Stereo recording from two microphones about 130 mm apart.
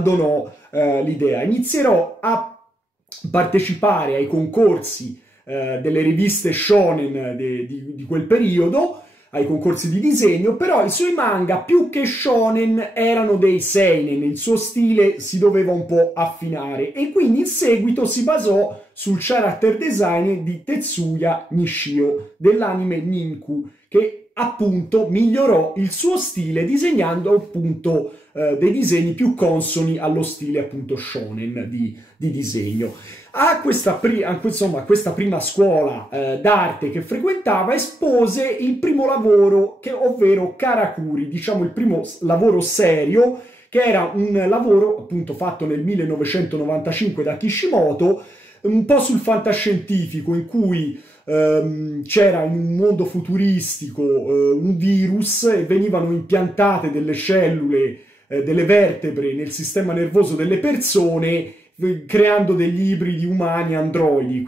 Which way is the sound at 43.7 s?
15° left (ahead or behind).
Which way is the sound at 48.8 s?
15° left (ahead or behind).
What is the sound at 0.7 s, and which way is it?
Speech, 15° left (ahead or behind).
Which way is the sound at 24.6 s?
15° left (ahead or behind).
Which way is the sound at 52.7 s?
15° left (ahead or behind).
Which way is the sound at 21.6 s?
15° left (ahead or behind).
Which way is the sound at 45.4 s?
15° left (ahead or behind).